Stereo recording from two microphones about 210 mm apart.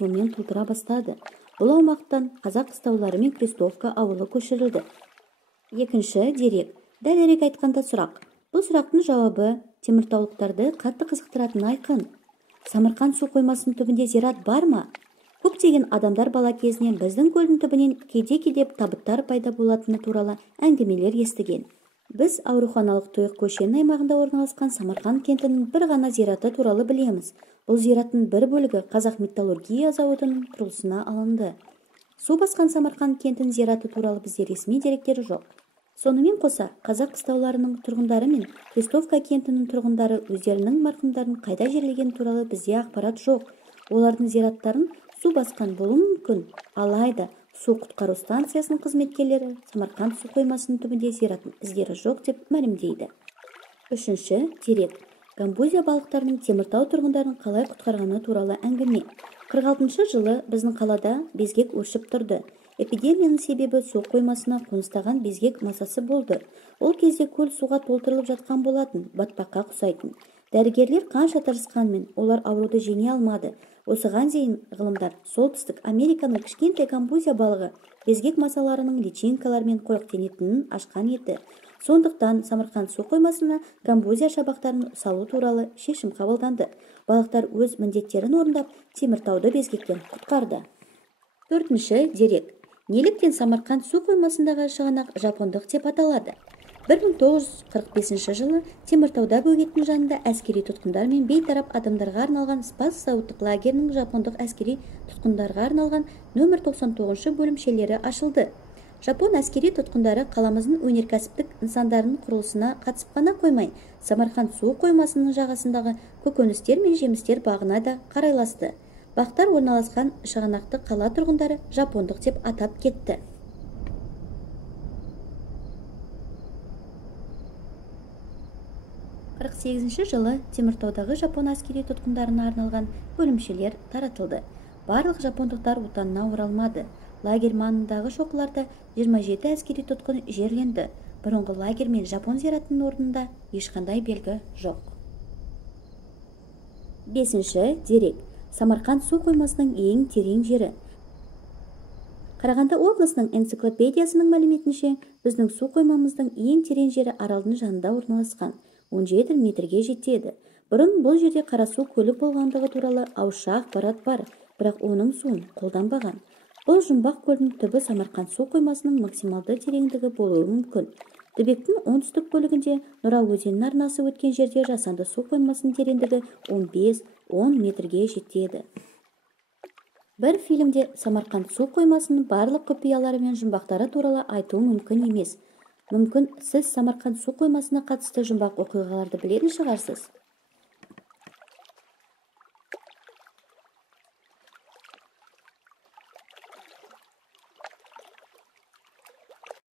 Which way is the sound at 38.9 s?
35° right (ahead or behind).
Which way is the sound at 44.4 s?
35° right (ahead or behind).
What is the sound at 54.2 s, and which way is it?
Speech, 35° right (ahead or behind).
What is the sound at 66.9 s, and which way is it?
Speech, 35° right (ahead or behind).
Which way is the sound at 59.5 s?
35° right (ahead or behind).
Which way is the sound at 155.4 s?
40° right (ahead or behind).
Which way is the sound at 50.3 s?
35° right (ahead or behind).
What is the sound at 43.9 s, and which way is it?
Speech, 45° right (ahead or behind).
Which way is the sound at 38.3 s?
Centre (ahead or behind).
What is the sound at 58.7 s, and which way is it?
Speech, centre (ahead or behind).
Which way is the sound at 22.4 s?
35° right (ahead or behind).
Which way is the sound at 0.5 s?
30° right (ahead or behind).